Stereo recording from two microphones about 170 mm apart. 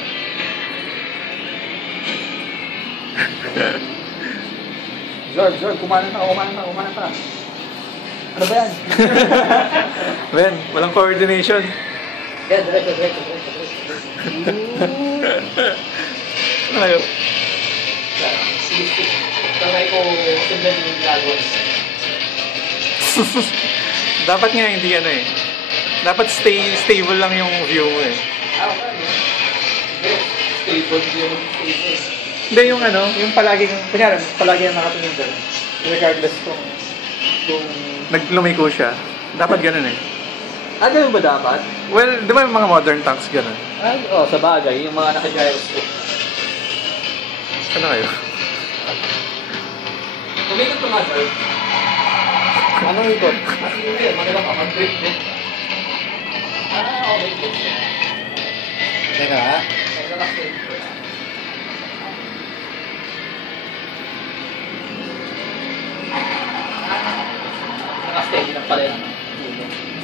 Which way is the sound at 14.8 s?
20° left (ahead or behind).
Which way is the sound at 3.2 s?
Centre (ahead or behind).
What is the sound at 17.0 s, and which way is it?
Music, 50° left (ahead or behind).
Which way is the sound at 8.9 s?
35° left (ahead or behind).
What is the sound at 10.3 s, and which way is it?
Speech, 25° left (ahead or behind).